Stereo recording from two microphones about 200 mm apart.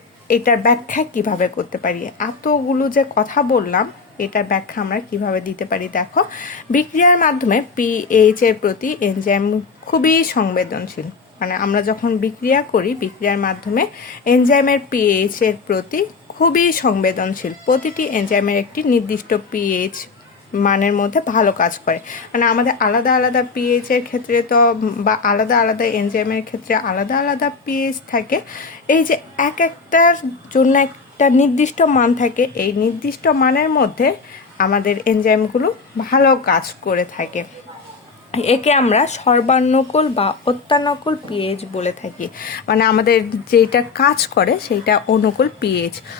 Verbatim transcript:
এটার ব্যাখ্যা কিভাবে করতে পারি। এতগুলো যে কথা বললাম এটার ব্যাখ্যা আমরা কিভাবে দিতে পারি। দেখো, বিক্রিয়ার মাধ্যমে পিএইচ এর প্রতি এনজাইম খুবই সংবেদনশীল। মানে আমরা যখন বিক্রিয়া করি, বিক্রিয়ার মাধ্যমে এনজাইমের পিএইচ এর প্রতি খুবই সংবেদনশীল। প্রতিটি এনজাইমের একটি নির্দিষ্ট পিএইচ মানের মধ্যে ভালো কাজ করে। মানে আমাদের আলাদা আলাদা পিএইচ এর ক্ষেত্রে তো বা আলাদা আলাদা এনজাইমের ক্ষেত্রে আলাদা আলাদা পিএইচ থাকে। এই যে এক একটার জন্য একটা নির্দিষ্ট মান থাকে, এই নির্দিষ্ট মানের মধ্যে আমাদের এনজাইমগুলো ভালো কাজ করে থাকে। একে আমরা সর্বানুকূল বা অত্যানুকূল পিএইচ বলে থাকি। মানে আমাদের যেটা কাজ করে সেইটা অনুকূল পিএইচ।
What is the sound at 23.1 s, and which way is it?
Speech, 45° left (ahead or behind).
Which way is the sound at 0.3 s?
45° left (ahead or behind).